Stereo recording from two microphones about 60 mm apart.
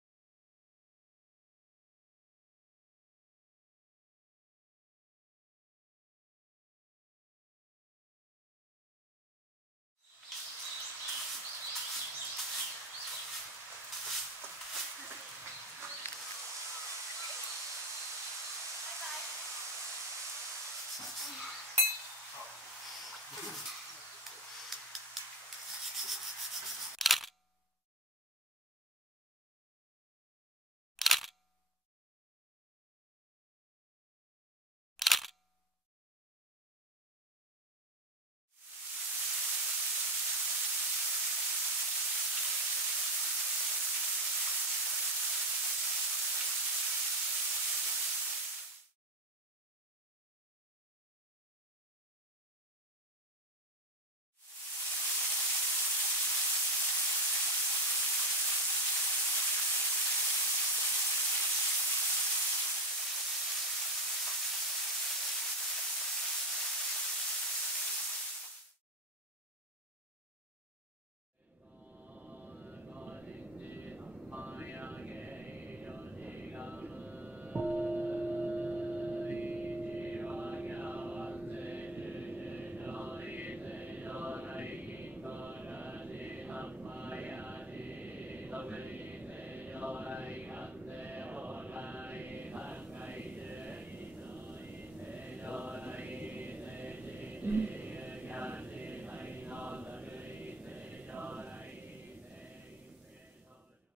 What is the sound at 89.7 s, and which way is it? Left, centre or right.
Chant, right.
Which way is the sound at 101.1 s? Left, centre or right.
Right.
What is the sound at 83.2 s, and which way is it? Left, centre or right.
Mantra, right.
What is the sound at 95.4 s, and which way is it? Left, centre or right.
Chant, right.